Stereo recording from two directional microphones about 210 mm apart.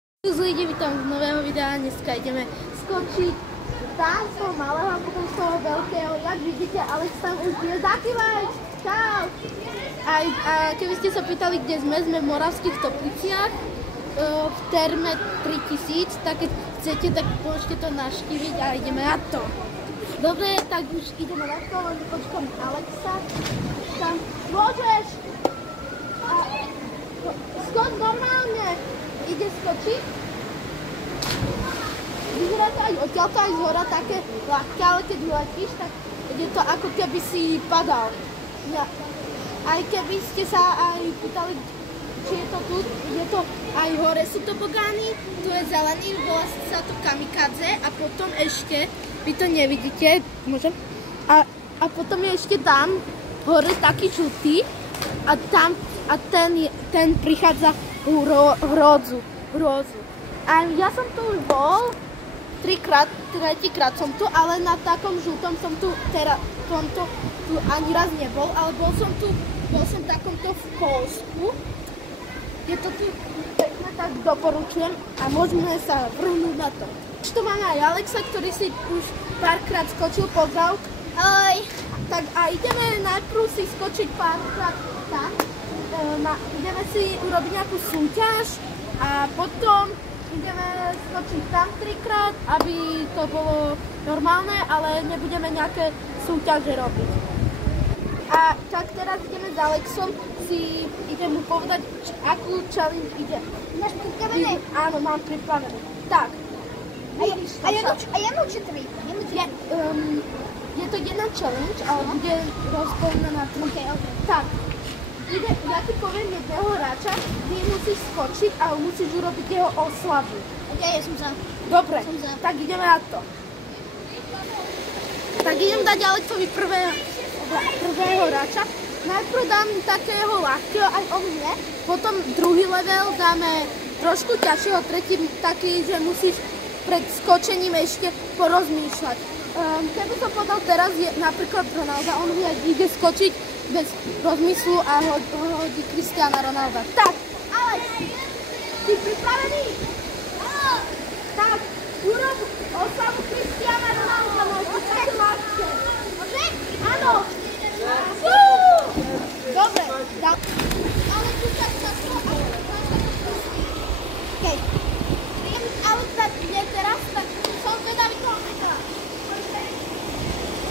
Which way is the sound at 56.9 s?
35° left (ahead or behind).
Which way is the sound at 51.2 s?
30° left (ahead or behind).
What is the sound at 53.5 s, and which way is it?
Speech, 25° left (ahead or behind).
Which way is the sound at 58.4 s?
15° left (ahead or behind).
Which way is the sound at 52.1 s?
15° left (ahead or behind).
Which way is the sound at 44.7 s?
55° left (ahead or behind).